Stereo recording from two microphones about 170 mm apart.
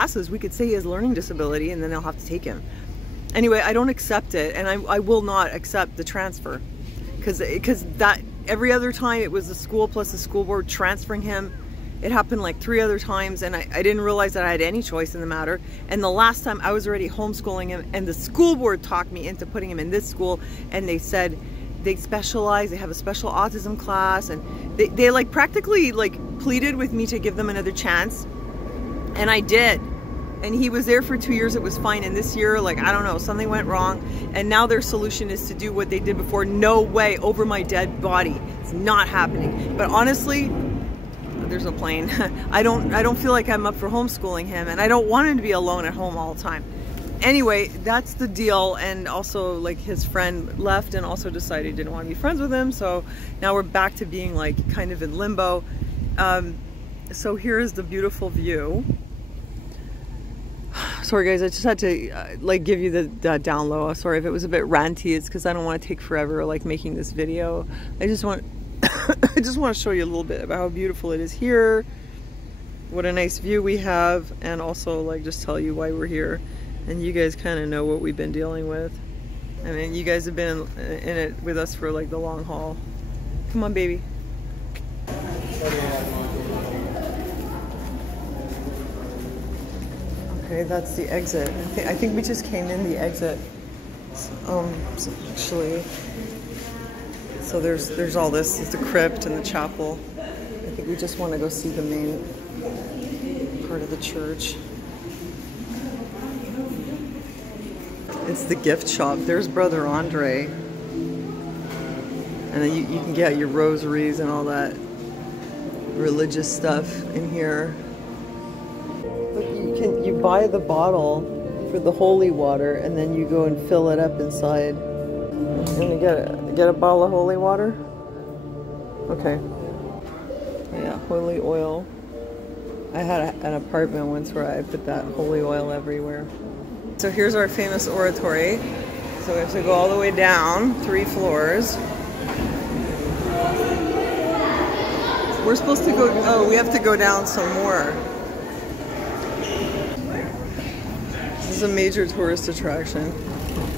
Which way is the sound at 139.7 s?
Centre (ahead or behind).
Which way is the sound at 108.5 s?
10° right (ahead or behind).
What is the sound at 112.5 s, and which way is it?
Speech, 5° right (ahead or behind).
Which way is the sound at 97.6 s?
15° right (ahead or behind).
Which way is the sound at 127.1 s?
15° left (ahead or behind).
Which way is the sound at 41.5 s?
5° right (ahead or behind).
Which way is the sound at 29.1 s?
5° right (ahead or behind).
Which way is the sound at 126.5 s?
20° left (ahead or behind).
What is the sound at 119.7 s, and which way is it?
Speech, 5° right (ahead or behind).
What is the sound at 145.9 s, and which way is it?
Speech, 35° right (ahead or behind).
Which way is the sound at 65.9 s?
5° right (ahead or behind).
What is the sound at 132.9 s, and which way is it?
Speech, 5° left (ahead or behind).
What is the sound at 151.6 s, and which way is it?
Speech, 10° right (ahead or behind).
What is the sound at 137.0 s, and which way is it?
Speech, 10° right (ahead or behind).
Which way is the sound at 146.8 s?
20° right (ahead or behind).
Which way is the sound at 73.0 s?
5° right (ahead or behind).